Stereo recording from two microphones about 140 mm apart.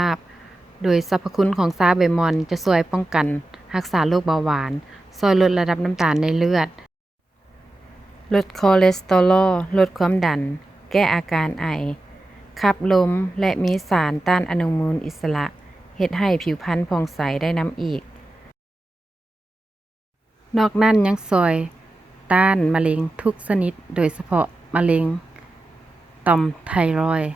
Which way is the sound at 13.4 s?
Centre (ahead or behind).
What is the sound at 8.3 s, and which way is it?
A woman's voice, centre (ahead or behind).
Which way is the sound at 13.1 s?
15° left (ahead or behind).